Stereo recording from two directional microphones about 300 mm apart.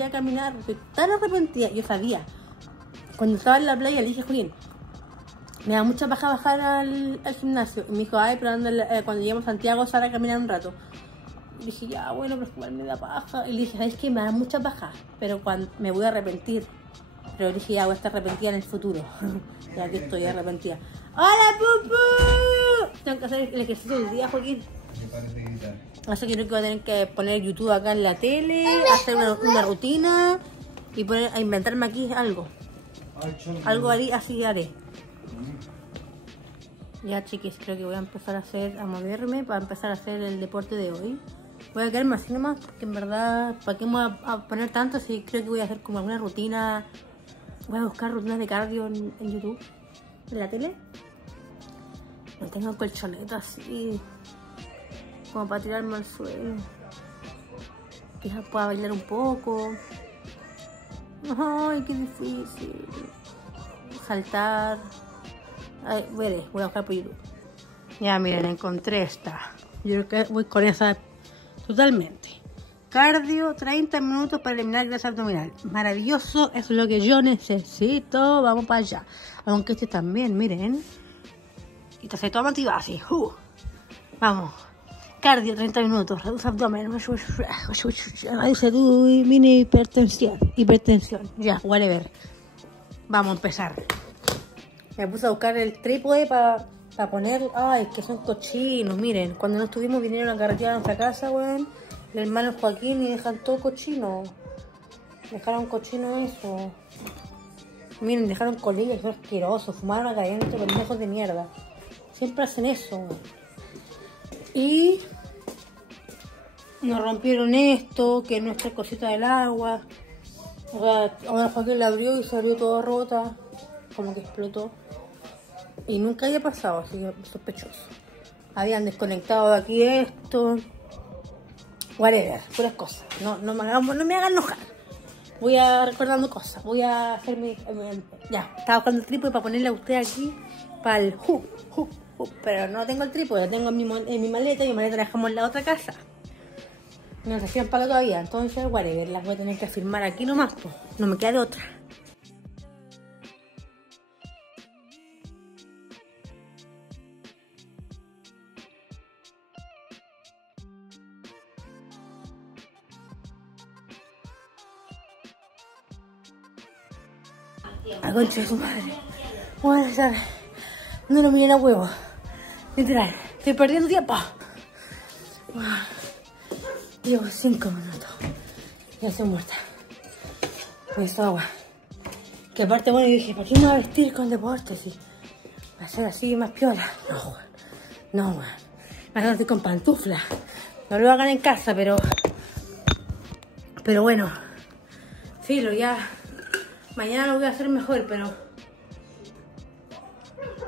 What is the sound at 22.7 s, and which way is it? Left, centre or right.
Speech, centre.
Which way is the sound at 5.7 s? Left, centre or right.
Centre.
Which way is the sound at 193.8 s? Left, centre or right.
Centre.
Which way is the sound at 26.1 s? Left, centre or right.
Centre.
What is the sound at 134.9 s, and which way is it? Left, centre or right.
Speech, centre.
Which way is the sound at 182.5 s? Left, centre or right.
Centre.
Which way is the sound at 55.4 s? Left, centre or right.
Centre.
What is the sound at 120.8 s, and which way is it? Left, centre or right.
Speech, centre.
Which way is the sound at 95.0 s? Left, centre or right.
Centre.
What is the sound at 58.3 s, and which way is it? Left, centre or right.
A woman's voice, centre.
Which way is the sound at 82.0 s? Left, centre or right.
Centre.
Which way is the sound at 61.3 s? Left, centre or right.
Centre.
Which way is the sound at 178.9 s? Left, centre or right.
Centre.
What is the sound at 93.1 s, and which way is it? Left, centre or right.
Speech, centre.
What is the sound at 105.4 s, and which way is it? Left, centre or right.
A woman's voice, centre.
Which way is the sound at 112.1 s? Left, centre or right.
Centre.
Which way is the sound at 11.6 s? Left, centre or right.
Centre.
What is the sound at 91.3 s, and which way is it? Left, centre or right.
Speech, centre.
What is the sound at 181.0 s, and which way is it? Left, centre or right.
Speech, centre.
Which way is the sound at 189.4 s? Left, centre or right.
Centre.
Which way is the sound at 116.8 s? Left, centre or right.
Centre.